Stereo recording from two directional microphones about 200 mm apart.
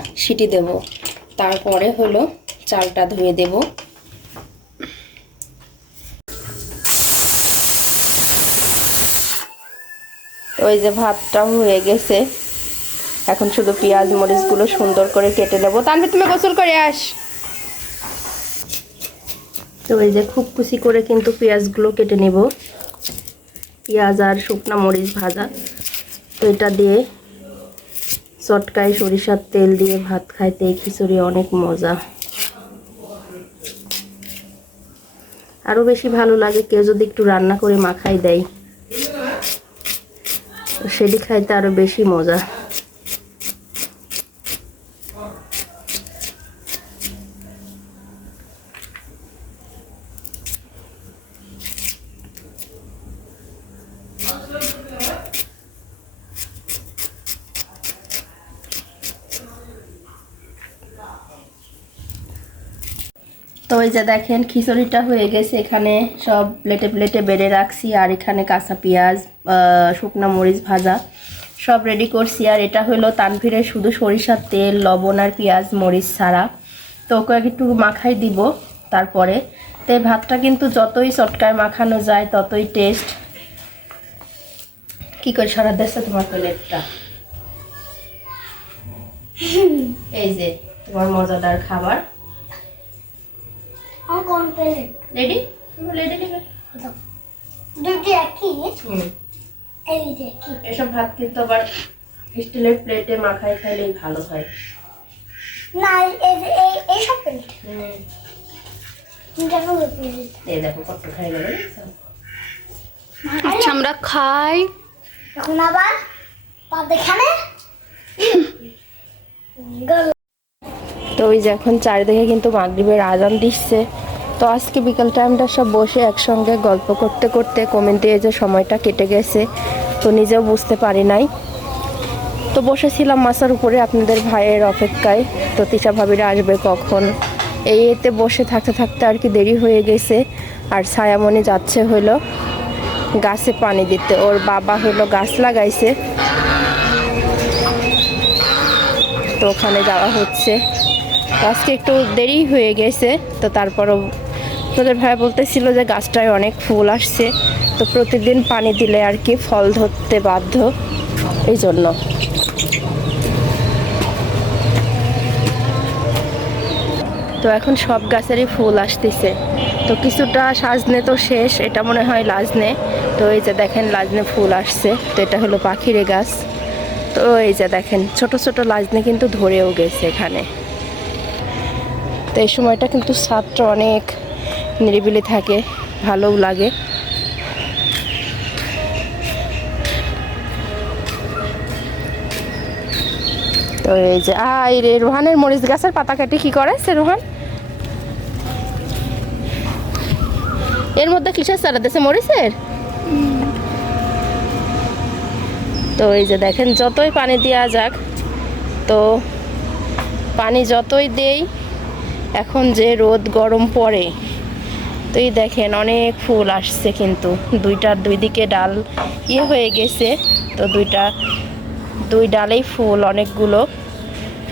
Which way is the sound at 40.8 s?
15° left (ahead or behind).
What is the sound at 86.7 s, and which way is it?
Speech, centre (ahead or behind).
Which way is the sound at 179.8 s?
5° left (ahead or behind).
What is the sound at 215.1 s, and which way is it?
A woman's voice, 15° left (ahead or behind).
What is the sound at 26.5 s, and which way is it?
Speech, 15° left (ahead or behind).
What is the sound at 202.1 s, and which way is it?
A woman's voice, 15° left (ahead or behind).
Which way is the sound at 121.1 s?
10° left (ahead or behind).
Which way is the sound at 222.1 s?
Centre (ahead or behind).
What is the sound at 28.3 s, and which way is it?
Speech, 15° left (ahead or behind).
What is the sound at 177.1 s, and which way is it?
Speech, 10° left (ahead or behind).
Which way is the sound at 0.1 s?
50° left (ahead or behind).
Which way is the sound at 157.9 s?
10° left (ahead or behind).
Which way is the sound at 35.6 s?
10° left (ahead or behind).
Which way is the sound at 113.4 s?
Centre (ahead or behind).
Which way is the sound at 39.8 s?
40° left (ahead or behind).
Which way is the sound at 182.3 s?
20° left (ahead or behind).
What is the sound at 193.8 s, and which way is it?
Speech, 15° left (ahead or behind).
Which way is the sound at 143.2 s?
15° left (ahead or behind).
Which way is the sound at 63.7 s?
15° right (ahead or behind).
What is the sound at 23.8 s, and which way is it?
Speech, 10° left (ahead or behind).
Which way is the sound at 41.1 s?
15° left (ahead or behind).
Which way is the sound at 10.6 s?
Centre (ahead or behind).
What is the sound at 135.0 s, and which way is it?
Speech, 10° left (ahead or behind).